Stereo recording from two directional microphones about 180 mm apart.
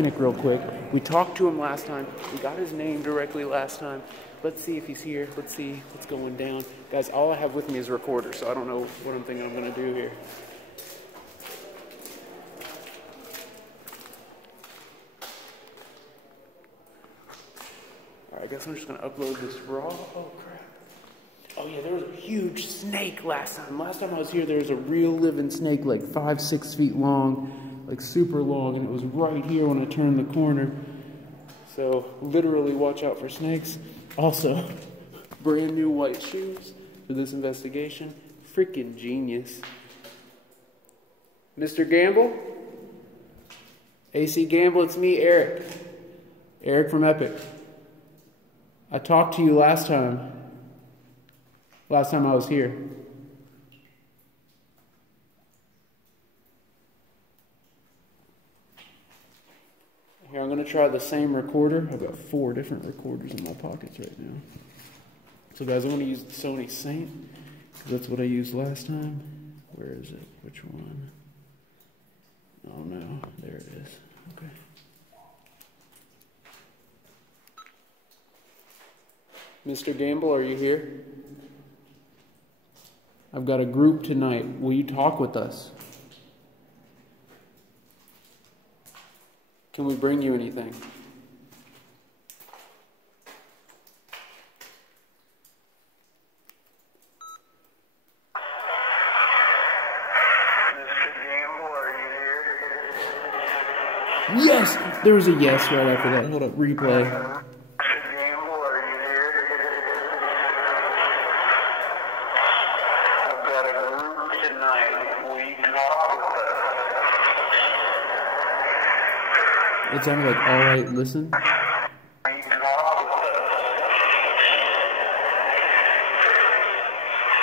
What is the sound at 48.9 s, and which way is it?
Speech, 40° left (ahead or behind).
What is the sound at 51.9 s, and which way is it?
Speech, 45° left (ahead or behind).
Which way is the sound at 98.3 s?
25° left (ahead or behind).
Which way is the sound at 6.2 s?
60° left (ahead or behind).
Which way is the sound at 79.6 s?
35° left (ahead or behind).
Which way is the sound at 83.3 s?
30° left (ahead or behind).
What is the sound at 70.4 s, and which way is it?
Speech, 40° left (ahead or behind).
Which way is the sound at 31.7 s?
40° left (ahead or behind).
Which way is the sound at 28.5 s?
30° left (ahead or behind).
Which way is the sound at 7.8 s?
10° right (ahead or behind).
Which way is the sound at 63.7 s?
55° left (ahead or behind).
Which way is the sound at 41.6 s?
50° left (ahead or behind).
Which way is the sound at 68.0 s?
45° left (ahead or behind).